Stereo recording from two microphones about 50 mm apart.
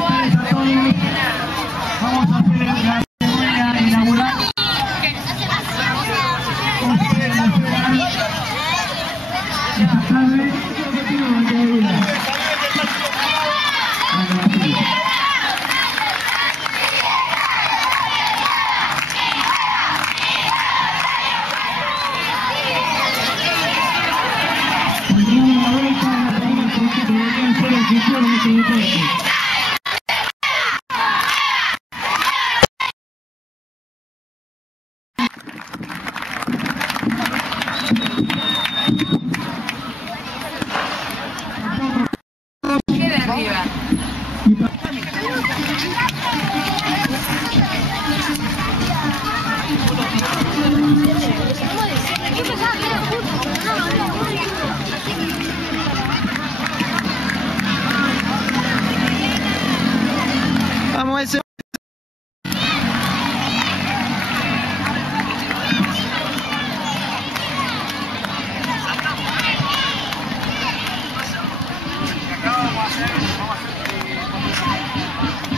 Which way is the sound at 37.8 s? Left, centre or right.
Centre.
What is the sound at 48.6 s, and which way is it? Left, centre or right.
Run, centre.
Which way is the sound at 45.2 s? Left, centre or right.
Centre.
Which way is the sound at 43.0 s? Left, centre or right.
Right.